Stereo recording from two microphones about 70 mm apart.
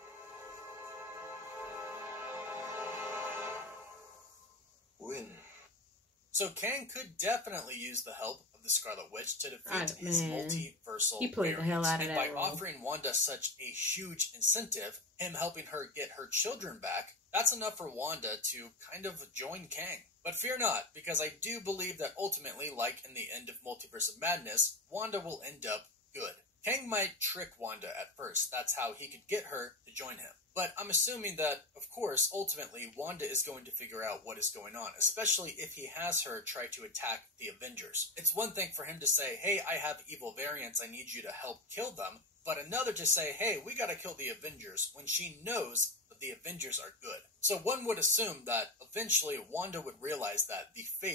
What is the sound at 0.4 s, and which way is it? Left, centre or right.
Music, right.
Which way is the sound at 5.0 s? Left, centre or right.
Right.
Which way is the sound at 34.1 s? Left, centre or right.
Right.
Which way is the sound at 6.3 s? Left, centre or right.
Right.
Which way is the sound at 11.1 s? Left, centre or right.
Centre.